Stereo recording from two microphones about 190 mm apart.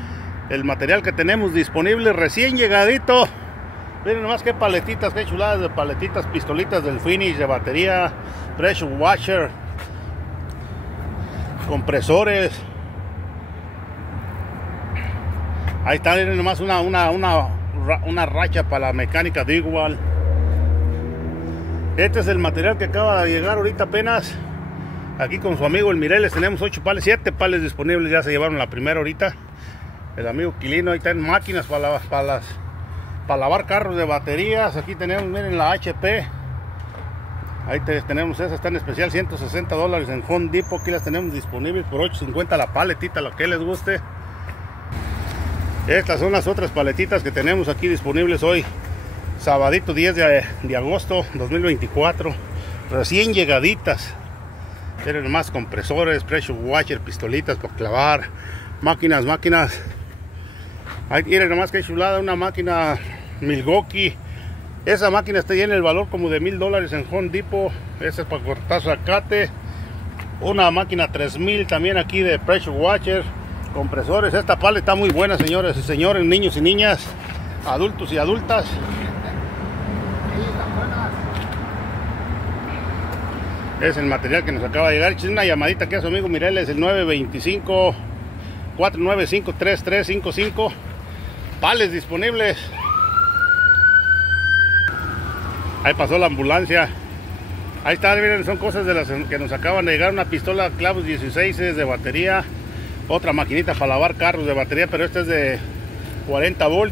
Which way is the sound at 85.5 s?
5° right (ahead or behind).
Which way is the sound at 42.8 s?
5° right (ahead or behind).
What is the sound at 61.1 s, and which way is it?
Speech, 10° right (ahead or behind).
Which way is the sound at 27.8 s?
15° right (ahead or behind).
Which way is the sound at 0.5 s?
Centre (ahead or behind).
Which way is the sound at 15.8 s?
Centre (ahead or behind).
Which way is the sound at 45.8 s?
5° left (ahead or behind).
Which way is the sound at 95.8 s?
5° right (ahead or behind).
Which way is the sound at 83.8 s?
5° right (ahead or behind).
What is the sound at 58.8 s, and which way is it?
Speech, 20° right (ahead or behind).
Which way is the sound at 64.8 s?
5° right (ahead or behind).